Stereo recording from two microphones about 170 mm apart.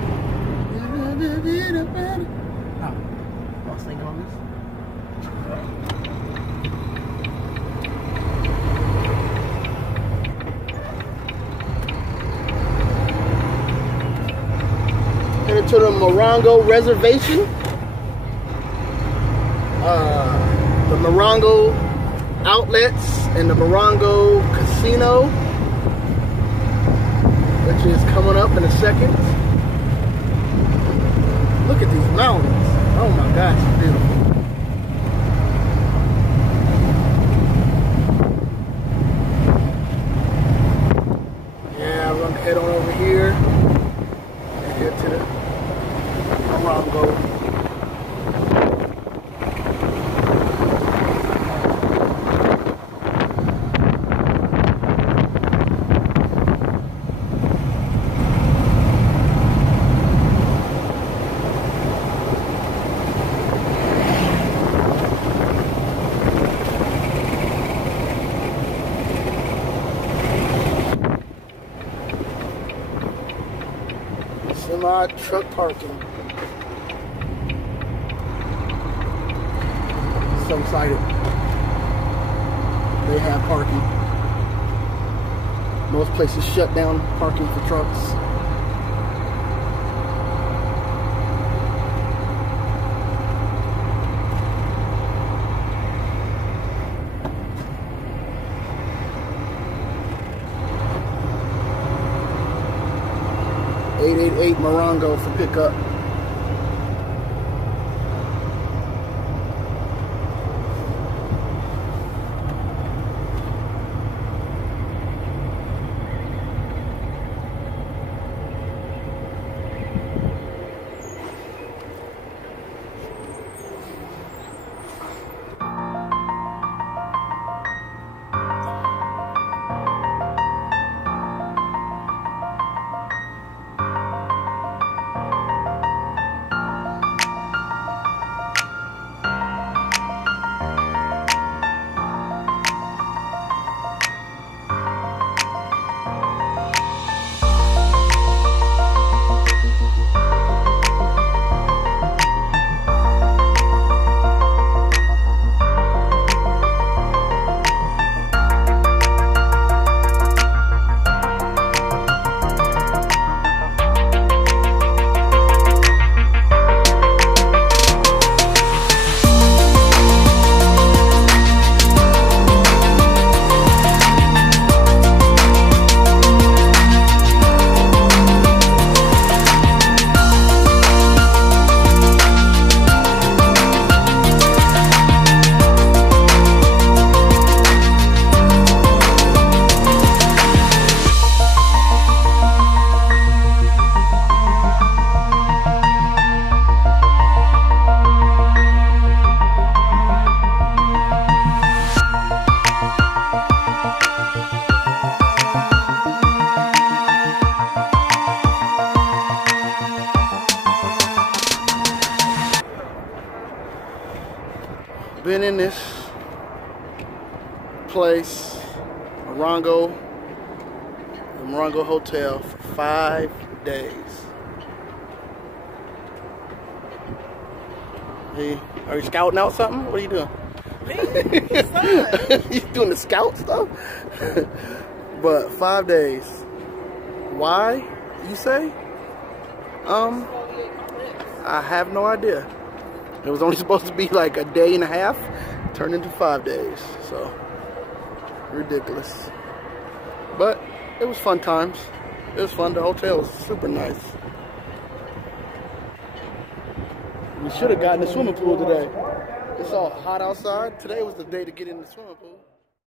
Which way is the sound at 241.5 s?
5° left (ahead or behind).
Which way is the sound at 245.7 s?
5° right (ahead or behind).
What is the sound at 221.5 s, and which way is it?
Speech, 5° left (ahead or behind).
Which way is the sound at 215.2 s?
5° left (ahead or behind).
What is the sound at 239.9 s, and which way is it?
Speech, 5° left (ahead or behind).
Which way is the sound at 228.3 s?
5° left (ahead or behind).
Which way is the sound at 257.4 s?
30° left (ahead or behind).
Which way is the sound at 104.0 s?
30° left (ahead or behind).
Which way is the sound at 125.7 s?
Centre (ahead or behind).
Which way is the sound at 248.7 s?
25° left (ahead or behind).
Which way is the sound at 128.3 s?
Centre (ahead or behind).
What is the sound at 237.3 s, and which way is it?
Speech, 10° left (ahead or behind).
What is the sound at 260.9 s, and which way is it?
Speech, 10° left (ahead or behind).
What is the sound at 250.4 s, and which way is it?
Speech, 10° left (ahead or behind).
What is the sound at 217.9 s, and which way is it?
Speech, centre (ahead or behind).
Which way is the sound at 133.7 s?
Centre (ahead or behind).